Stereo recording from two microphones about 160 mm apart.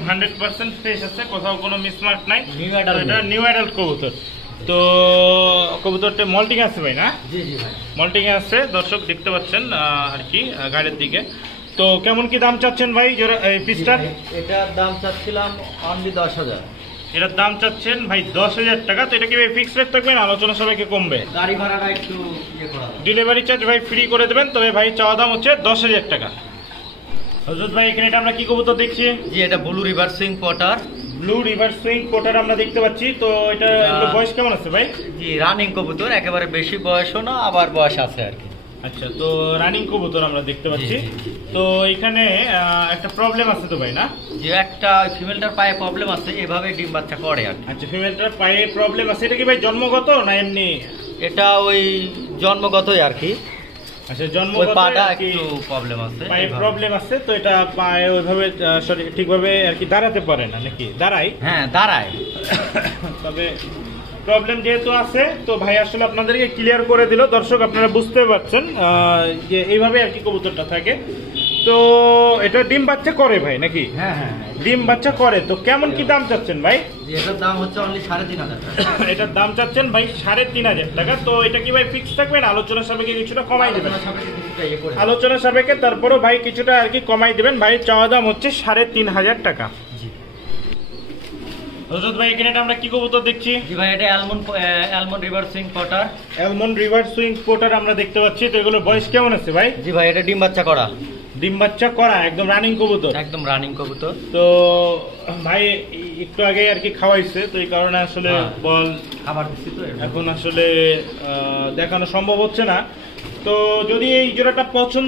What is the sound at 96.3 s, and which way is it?
A man's voice, 50° left (ahead or behind).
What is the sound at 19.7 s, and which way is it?
A man's voice, 30° right (ahead or behind).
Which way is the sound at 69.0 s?
65° left (ahead or behind).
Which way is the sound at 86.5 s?
75° left (ahead or behind).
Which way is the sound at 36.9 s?
25° right (ahead or behind).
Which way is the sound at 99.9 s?
55° right (ahead or behind).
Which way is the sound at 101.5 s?
65° left (ahead or behind).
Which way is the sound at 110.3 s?
55° left (ahead or behind).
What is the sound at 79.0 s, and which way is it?
A man's voice, 55° left (ahead or behind).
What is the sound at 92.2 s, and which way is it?
A man's voice, 40° left (ahead or behind).